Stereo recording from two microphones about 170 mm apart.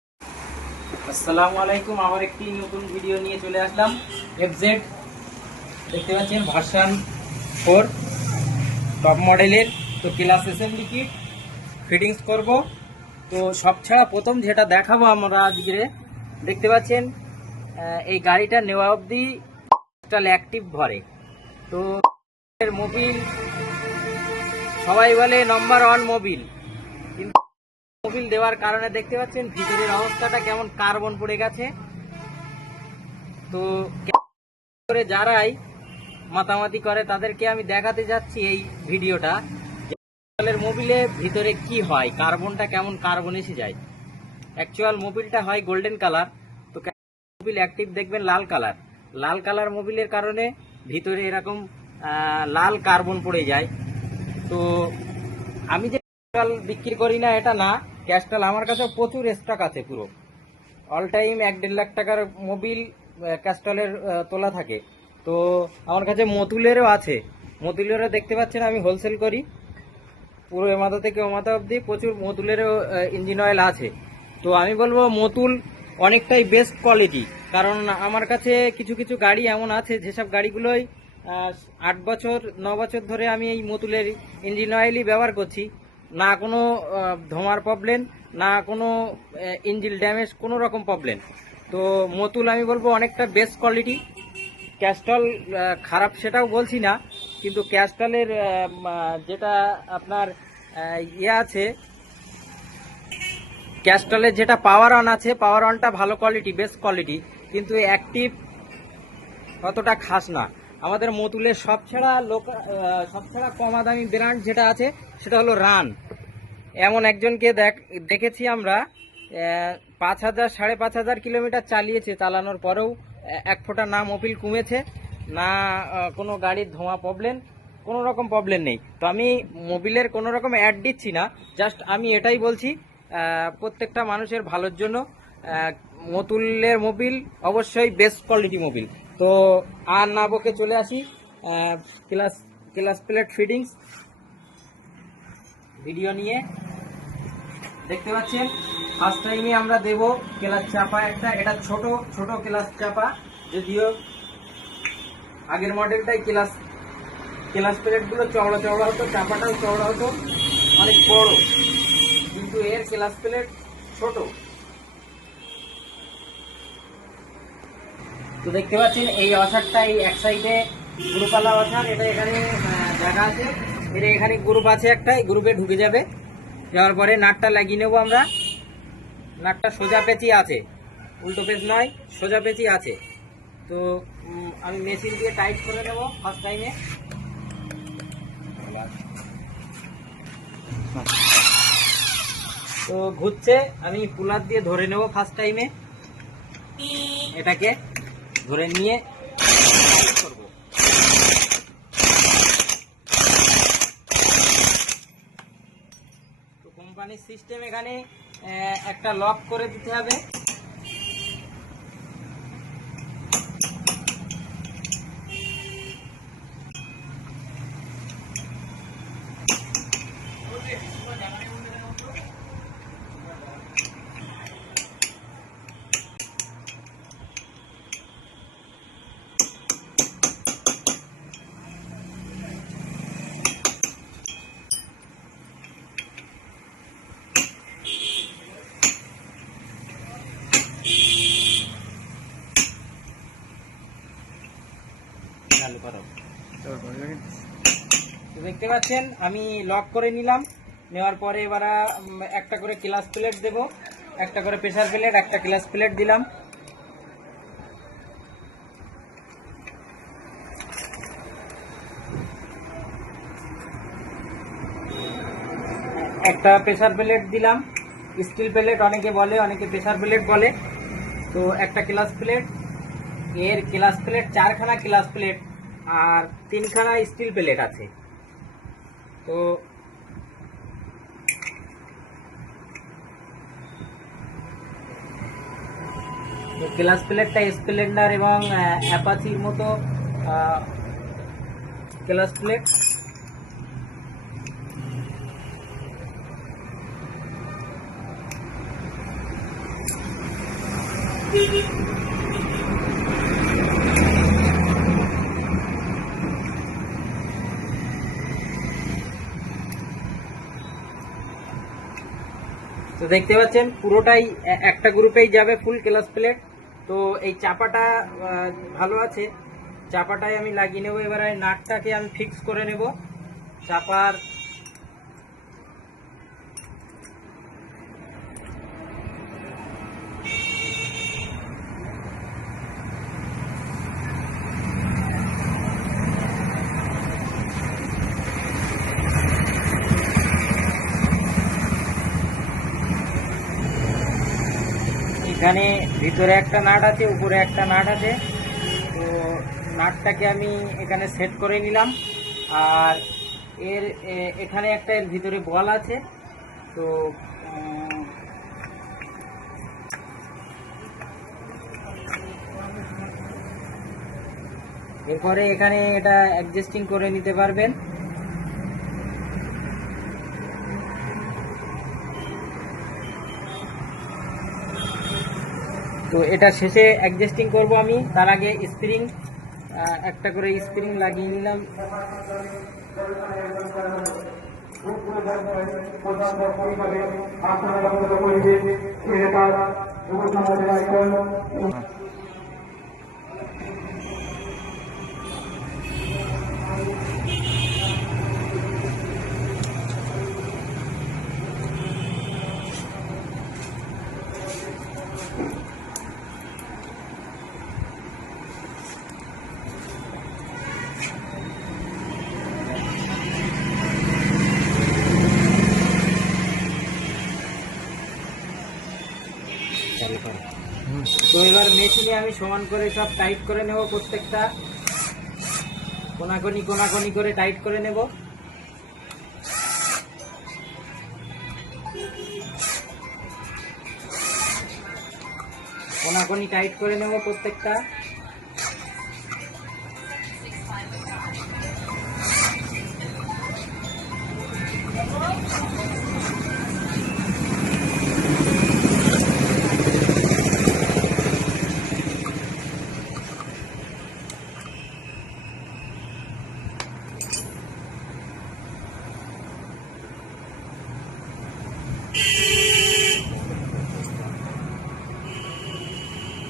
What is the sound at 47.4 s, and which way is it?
Speech, 20° left (ahead or behind).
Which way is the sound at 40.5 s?
25° left (ahead or behind).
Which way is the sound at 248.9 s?
45° left (ahead or behind).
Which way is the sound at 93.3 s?
25° left (ahead or behind).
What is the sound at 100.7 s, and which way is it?
A man's voice, 20° left (ahead or behind).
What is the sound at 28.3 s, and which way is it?
Speech, 20° left (ahead or behind).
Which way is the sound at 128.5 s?
10° left (ahead or behind).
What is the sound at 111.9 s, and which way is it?
A man's voice, 35° left (ahead or behind).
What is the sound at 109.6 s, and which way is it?
A man's voice, 10° left (ahead or behind).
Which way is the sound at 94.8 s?
5° left (ahead or behind).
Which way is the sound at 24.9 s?
20° left (ahead or behind).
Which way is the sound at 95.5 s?
20° left (ahead or behind).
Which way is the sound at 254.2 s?
50° left (ahead or behind).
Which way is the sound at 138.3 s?
55° left (ahead or behind).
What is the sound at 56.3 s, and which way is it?
Speech, centre (ahead or behind).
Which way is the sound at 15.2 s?
35° left (ahead or behind).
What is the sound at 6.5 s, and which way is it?
Speech, 50° left (ahead or behind).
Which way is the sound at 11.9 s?
65° left (ahead or behind).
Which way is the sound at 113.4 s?
65° left (ahead or behind).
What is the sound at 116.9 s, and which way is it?
Speech, 15° left (ahead or behind).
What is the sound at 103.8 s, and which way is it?
A man's voice, 5° left (ahead or behind).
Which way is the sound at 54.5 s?
30° left (ahead or behind).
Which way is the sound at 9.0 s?
65° left (ahead or behind).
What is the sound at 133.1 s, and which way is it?
Speech, 5° left (ahead or behind).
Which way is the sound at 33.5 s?
20° left (ahead or behind).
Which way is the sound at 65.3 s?
35° left (ahead or behind).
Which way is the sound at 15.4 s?
20° left (ahead or behind).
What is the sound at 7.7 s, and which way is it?
Speech, 65° left (ahead or behind).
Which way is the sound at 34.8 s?
25° left (ahead or behind).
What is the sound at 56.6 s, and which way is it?
Speech, 20° left (ahead or behind).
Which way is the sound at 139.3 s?
25° left (ahead or behind).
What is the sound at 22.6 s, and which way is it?
Speech, 20° left (ahead or behind).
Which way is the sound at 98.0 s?
5° left (ahead or behind).